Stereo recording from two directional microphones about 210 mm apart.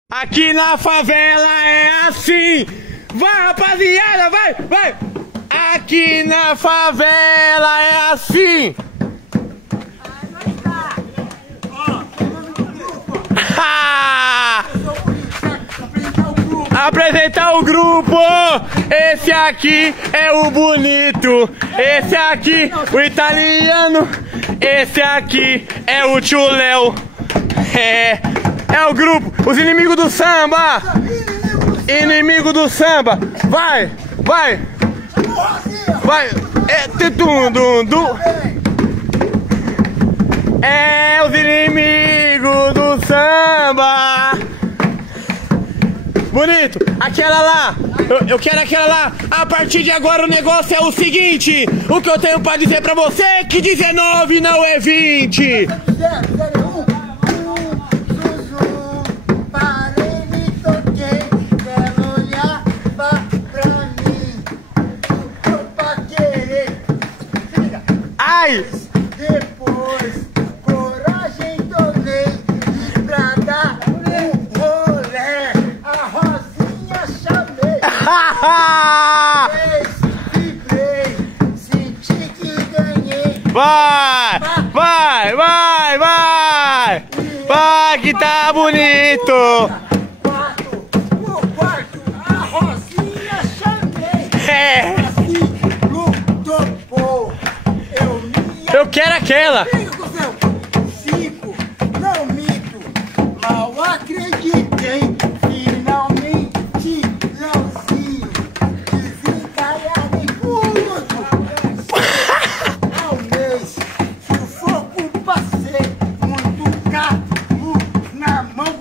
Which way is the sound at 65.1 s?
15° right (ahead or behind).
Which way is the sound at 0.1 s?
5° left (ahead or behind).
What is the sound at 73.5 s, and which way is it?
Music, 10° right (ahead or behind).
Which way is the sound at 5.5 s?
40° left (ahead or behind).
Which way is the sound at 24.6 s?
5° right (ahead or behind).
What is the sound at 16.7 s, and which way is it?
Speech, 10° right (ahead or behind).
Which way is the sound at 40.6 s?
10° left (ahead or behind).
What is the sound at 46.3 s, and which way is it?
Music, 20° left (ahead or behind).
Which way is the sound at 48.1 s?
30° left (ahead or behind).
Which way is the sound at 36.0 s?
5° left (ahead or behind).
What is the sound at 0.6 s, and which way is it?
A man's voice, 25° left (ahead or behind).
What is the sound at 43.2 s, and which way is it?
Music, 10° left (ahead or behind).